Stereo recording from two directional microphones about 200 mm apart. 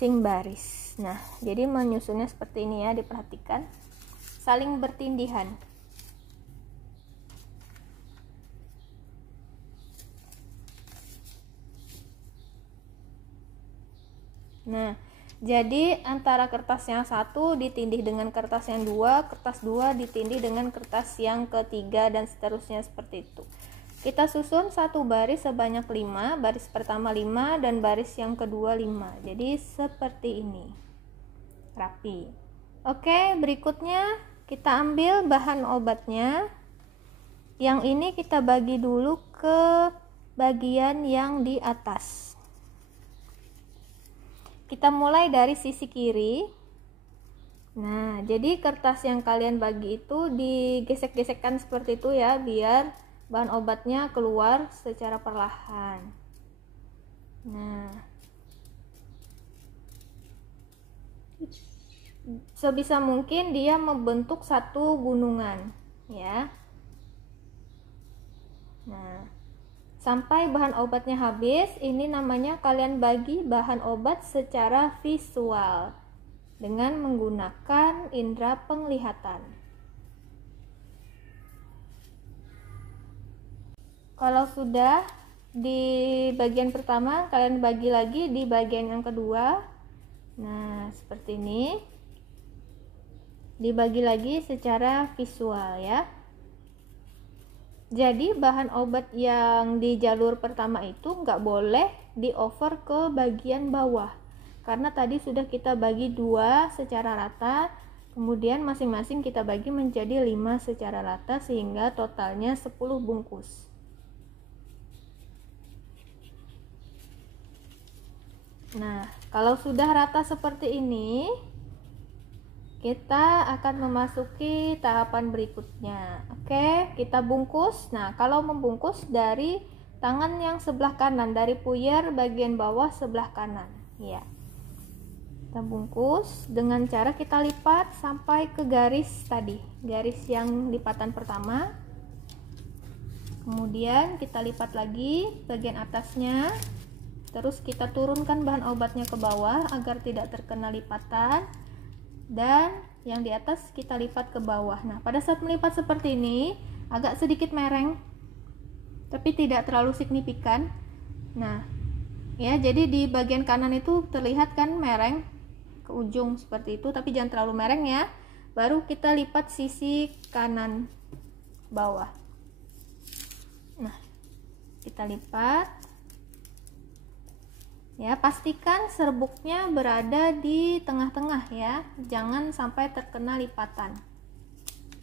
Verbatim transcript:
shifting baris. Nah, jadi menyusunnya seperti ini ya, diperhatikan. Saling bertindihan. Nah, jadi antara kertas yang satu ditindih dengan kertas yang dua, kertas dua ditindih dengan kertas yang ketiga, dan seterusnya seperti itu. Kita susun satu baris sebanyak lima, baris pertama lima dan baris yang kedua lima. Jadi seperti ini. Rapi. Oke, berikutnya kita ambil bahan obatnya. Yang ini kita bagi dulu ke bagian yang di atas. Kita mulai dari sisi kiri. Nah, jadi kertas yang kalian bagi itu digesek-gesekkan seperti itu ya, biar bahan obatnya keluar secara perlahan. Nah, sebisa mungkin dia membentuk satu gunungan ya. Nah, sampai bahan obatnya habis. Ini namanya kalian bagi bahan obat secara visual dengan menggunakan indera penglihatan. Kalau sudah di bagian pertama, kalian bagi lagi di bagian yang kedua. Nah, seperti ini. Dibagi lagi secara visual ya. Jadi bahan obat yang di jalur pertama itu nggak boleh di over ke bagian bawah, karena tadi sudah kita bagi dua secara rata, kemudian masing-masing kita bagi menjadi lima secara rata, sehingga totalnya sepuluh bungkus. Nah, kalau sudah rata seperti ini, kita akan memasuki tahapan berikutnya. Oke, kita bungkus. Nah, kalau membungkus dari tangan yang sebelah kanan, dari puyer bagian bawah sebelah kanan ya. Kita bungkus dengan cara kita lipat sampai ke garis tadi, garis yang lipatan pertama. Kemudian kita lipat lagi bagian atasnya. Terus kita turunkan bahan obatnya ke bawah agar tidak terkena lipatan. Dan yang di atas kita lipat ke bawah. Nah, pada saat melipat seperti ini agak sedikit mereng, tapi tidak terlalu signifikan. Nah, ya, jadi di bagian kanan itu terlihat kan mereng ke ujung seperti itu, tapi jangan terlalu mereng ya. Baru kita lipat sisi kanan bawah. Nah, kita lipat. Ya, pastikan serbuknya berada di tengah-tengah ya, jangan sampai terkena lipatan.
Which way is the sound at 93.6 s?
20° right (ahead or behind).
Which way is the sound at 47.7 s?
25° right (ahead or behind).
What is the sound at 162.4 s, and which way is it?
A woman's voice, 30° right (ahead or behind).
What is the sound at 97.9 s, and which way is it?
A woman's voice, 25° right (ahead or behind).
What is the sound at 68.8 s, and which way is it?
Speech, 30° right (ahead or behind).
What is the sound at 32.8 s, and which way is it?
A woman's voice, 30° right (ahead or behind).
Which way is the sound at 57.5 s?
30° right (ahead or behind).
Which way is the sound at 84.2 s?
25° right (ahead or behind).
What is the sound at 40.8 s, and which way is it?
A woman's voice, 25° right (ahead or behind).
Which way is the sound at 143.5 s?
30° right (ahead or behind).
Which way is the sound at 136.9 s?
30° right (ahead or behind).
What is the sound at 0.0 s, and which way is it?
A woman's voice, 10° right (ahead or behind).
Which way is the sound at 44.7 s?
25° right (ahead or behind).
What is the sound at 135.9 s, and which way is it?
A woman's voice, 15° right (ahead or behind).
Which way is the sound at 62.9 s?
30° right (ahead or behind).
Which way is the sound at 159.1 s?
30° right (ahead or behind).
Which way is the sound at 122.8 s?
20° right (ahead or behind).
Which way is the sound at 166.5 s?
30° right (ahead or behind).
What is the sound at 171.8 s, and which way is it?
A woman's voice, 35° right (ahead or behind).